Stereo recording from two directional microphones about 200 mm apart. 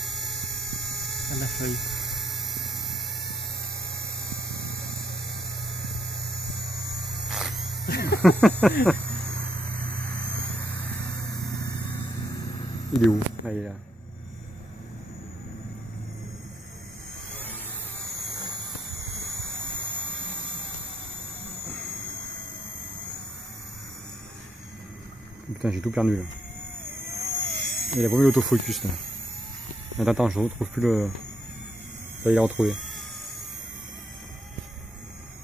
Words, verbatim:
telefon. Dù này là putain, j'ai tout perdu là. Il a pas mis l'autofocus là. Attends, attends, je retrouve plus le... Ça, il a retrouvé.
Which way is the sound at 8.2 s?
5° left (ahead or behind).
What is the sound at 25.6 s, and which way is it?
Speech, 5° right (ahead or behind).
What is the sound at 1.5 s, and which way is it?
Electric toothbrush, centre (ahead or behind).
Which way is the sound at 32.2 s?
5° right (ahead or behind).